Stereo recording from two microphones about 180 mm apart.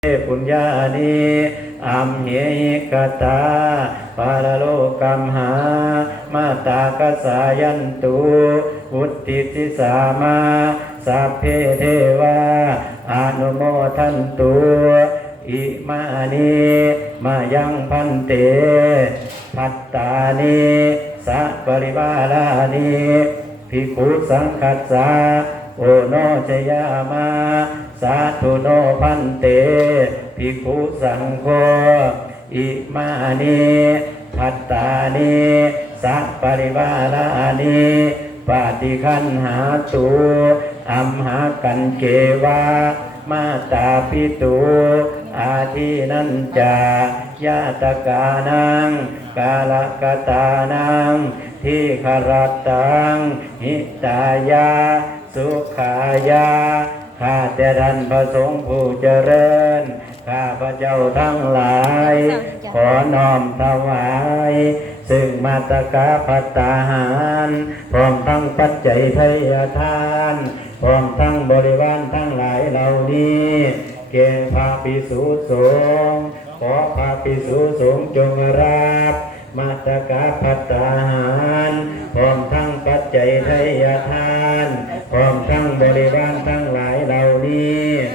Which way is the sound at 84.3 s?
55° left (ahead or behind).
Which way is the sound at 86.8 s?
55° left (ahead or behind).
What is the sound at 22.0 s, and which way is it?
Chant, 10° right (ahead or behind).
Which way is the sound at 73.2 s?
45° left (ahead or behind).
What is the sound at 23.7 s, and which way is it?
Mantra, 10° right (ahead or behind).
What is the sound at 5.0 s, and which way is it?
Mantra, 10° right (ahead or behind).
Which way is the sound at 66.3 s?
10° right (ahead or behind).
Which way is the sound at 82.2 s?
55° left (ahead or behind).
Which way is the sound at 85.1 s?
60° left (ahead or behind).